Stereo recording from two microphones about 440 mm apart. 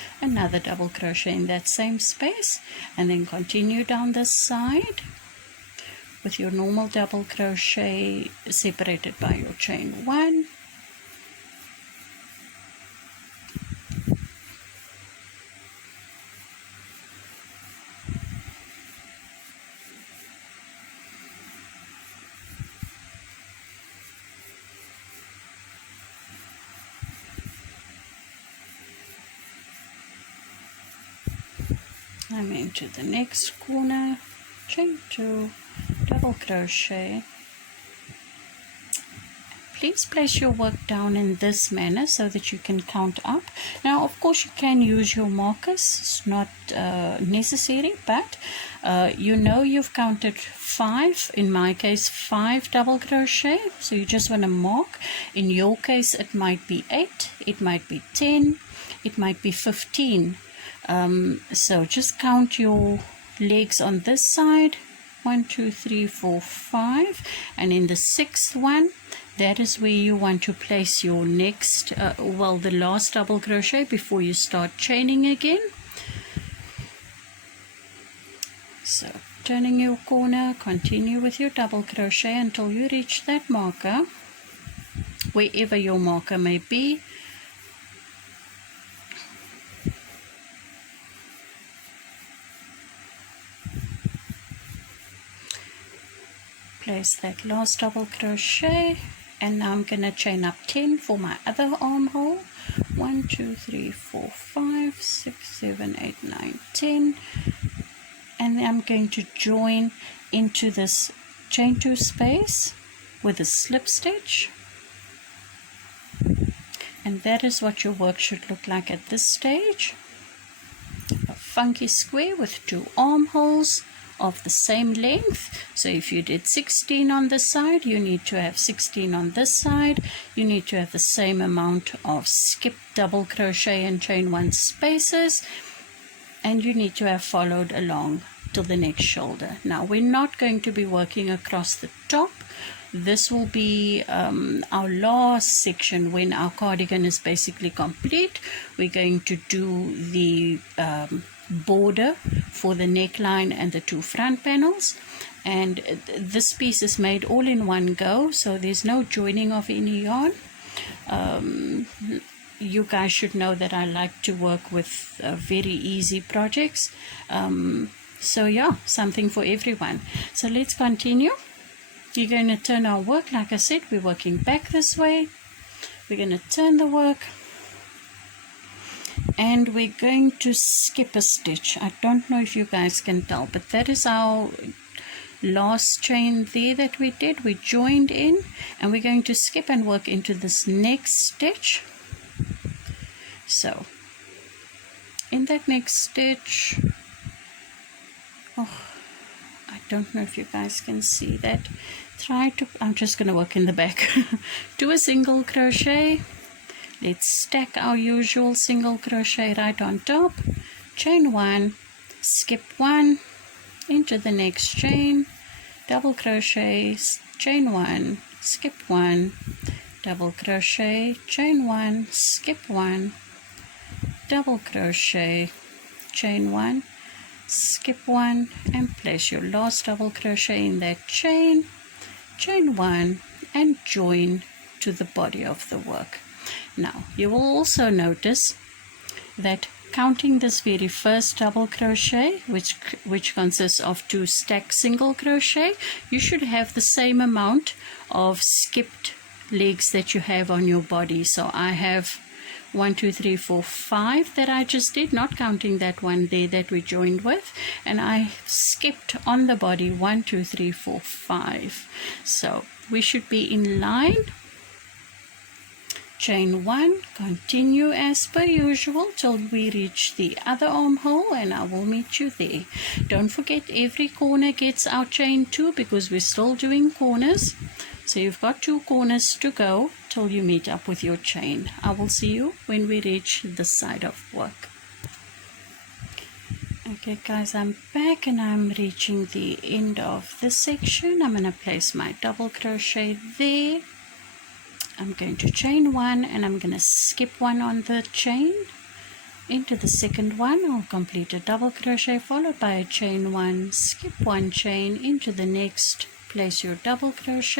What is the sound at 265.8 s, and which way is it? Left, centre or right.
Speech, right.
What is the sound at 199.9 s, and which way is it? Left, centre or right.
Speech, right.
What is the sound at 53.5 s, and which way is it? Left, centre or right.
Speech, right.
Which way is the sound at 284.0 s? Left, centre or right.
Right.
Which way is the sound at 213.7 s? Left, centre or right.
Right.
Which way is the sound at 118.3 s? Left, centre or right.
Right.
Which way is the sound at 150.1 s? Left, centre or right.
Right.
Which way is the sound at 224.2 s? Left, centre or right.
Right.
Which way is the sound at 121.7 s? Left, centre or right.
Right.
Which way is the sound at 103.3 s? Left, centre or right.
Right.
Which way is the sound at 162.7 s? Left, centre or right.
Right.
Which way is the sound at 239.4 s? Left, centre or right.
Right.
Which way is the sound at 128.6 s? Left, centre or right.
Right.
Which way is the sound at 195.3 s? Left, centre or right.
Right.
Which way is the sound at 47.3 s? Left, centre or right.
Right.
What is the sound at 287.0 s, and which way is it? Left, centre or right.
Speech, right.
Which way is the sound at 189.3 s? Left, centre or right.
Right.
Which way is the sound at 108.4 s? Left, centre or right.
Right.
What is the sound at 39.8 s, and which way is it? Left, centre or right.
Speech, right.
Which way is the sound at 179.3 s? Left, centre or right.
Right.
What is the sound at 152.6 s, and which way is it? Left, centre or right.
Speech, right.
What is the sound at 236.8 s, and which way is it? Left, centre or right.
Speech, right.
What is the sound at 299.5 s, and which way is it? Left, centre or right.
Speech, right.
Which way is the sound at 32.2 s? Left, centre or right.
Right.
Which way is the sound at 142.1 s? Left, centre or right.
Right.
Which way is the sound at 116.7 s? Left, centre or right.
Right.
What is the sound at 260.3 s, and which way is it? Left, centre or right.
Speech, right.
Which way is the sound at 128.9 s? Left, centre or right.
Right.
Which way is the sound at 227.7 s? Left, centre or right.
Right.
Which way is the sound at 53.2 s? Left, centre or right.
Right.